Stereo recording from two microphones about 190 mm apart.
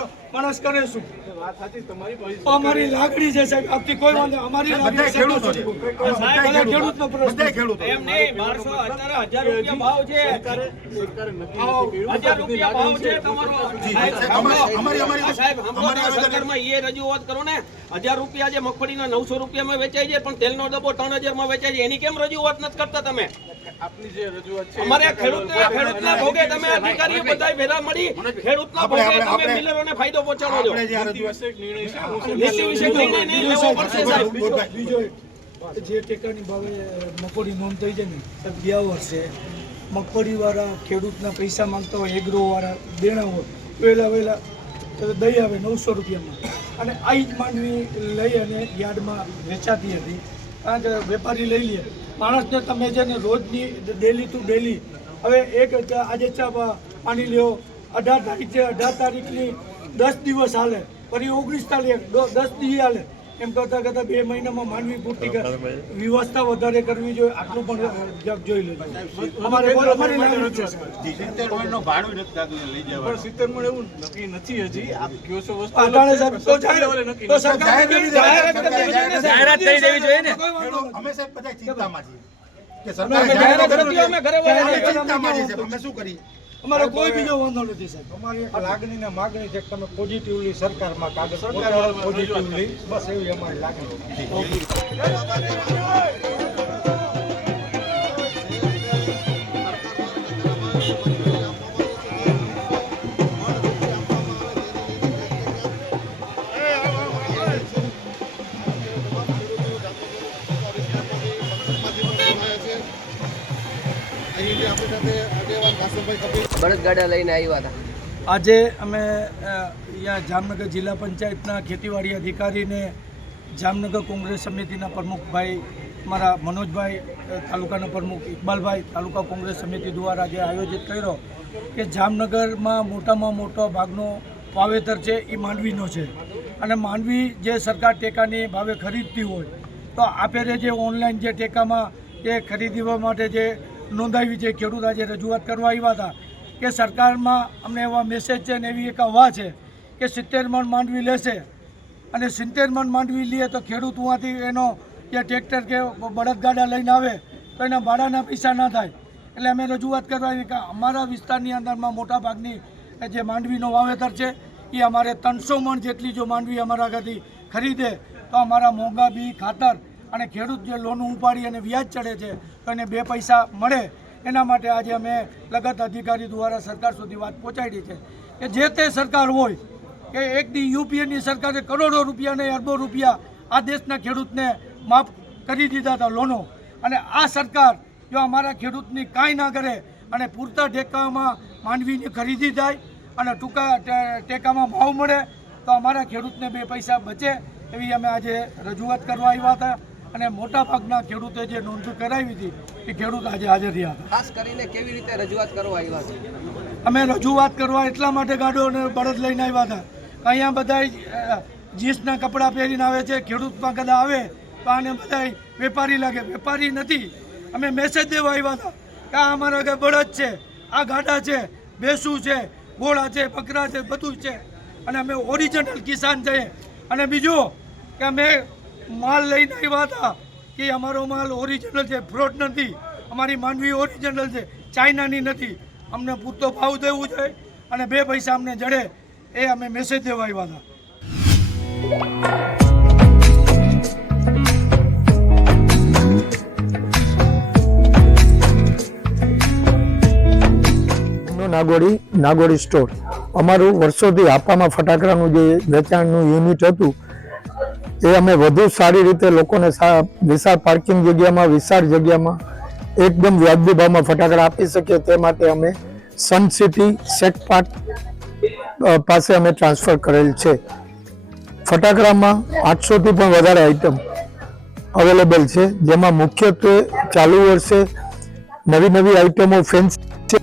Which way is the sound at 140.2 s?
5° left (ahead or behind).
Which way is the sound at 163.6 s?
5° left (ahead or behind).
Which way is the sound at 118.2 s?
5° left (ahead or behind).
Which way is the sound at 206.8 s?
5° left (ahead or behind).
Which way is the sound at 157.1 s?
5° left (ahead or behind).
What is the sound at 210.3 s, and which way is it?
A man's voice, 5° left (ahead or behind).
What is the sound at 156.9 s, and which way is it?
Speech, 25° left (ahead or behind).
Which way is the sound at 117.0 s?
55° right (ahead or behind).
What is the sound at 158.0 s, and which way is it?
A man's voice, 5° left (ahead or behind).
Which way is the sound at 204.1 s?
45° right (ahead or behind).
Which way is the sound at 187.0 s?
5° left (ahead or behind).